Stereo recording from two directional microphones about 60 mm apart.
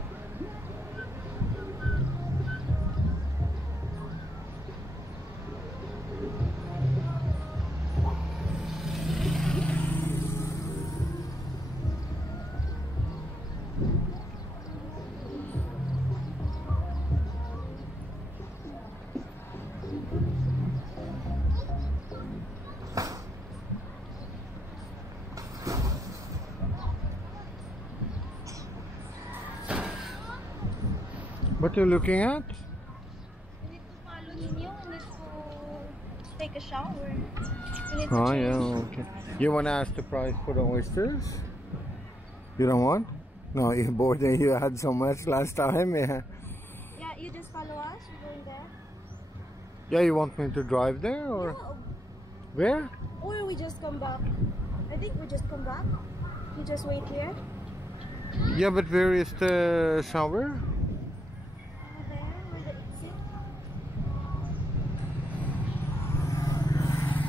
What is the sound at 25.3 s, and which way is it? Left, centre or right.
Vehicle, right.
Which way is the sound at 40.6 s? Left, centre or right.
Left.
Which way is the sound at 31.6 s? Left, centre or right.
Left.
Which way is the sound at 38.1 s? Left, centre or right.
Left.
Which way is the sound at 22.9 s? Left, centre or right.
Right.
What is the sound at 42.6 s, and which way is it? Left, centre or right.
Speech, left.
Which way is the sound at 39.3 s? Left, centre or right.
Left.